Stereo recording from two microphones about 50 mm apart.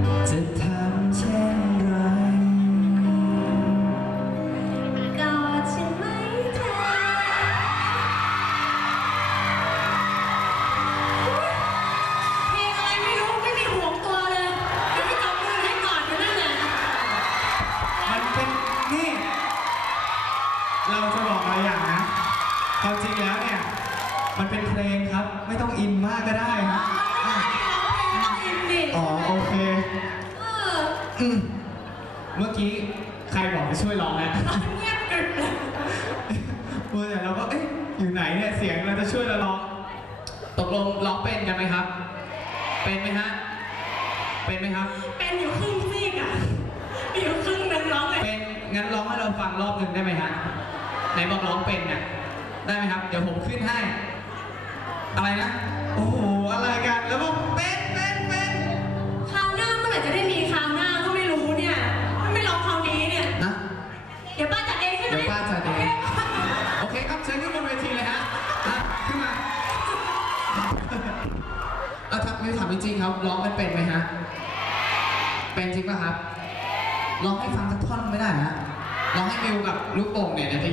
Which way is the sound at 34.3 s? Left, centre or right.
Centre.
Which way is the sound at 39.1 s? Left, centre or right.
Centre.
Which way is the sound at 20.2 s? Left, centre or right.
Centre.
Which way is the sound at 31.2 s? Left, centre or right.
Centre.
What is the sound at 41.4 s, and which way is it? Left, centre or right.
A man's voice, centre.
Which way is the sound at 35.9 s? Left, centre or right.
Centre.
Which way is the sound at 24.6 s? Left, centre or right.
Centre.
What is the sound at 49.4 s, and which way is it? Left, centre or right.
A man's voice, centre.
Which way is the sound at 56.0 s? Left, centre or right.
Centre.